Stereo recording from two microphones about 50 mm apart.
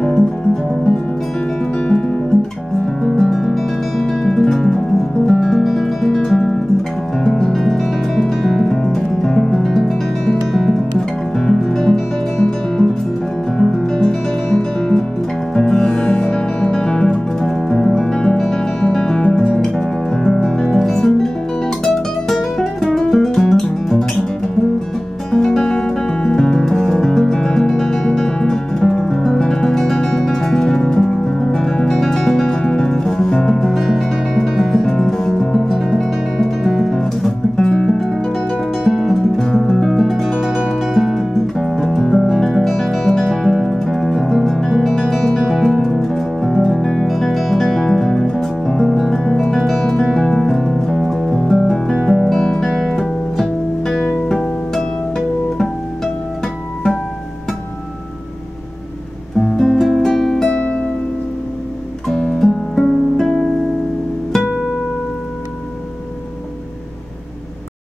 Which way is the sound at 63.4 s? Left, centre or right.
Centre.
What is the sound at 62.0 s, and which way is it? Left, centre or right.
Guitar, centre.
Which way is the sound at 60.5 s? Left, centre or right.
Centre.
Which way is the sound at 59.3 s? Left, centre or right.
Centre.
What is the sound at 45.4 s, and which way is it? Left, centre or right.
Music, centre.